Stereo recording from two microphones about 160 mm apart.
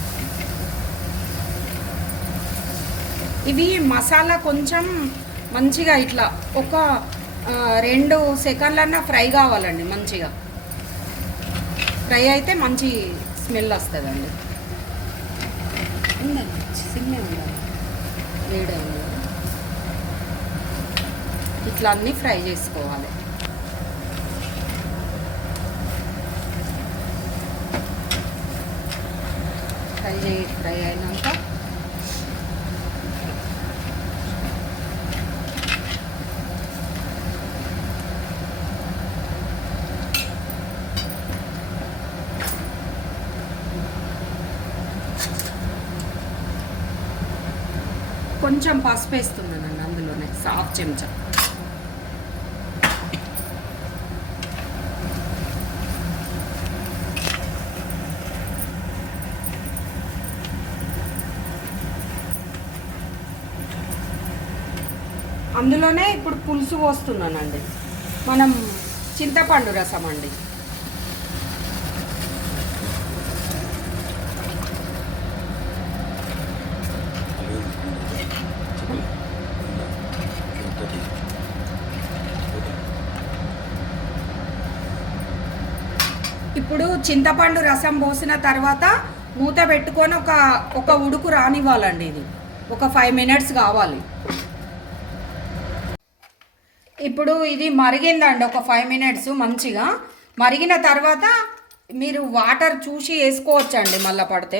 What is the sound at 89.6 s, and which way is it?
A woman's voice, 65° right (ahead or behind).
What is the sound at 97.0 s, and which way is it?
A woman's voice, 80° right.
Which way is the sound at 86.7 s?
80° right.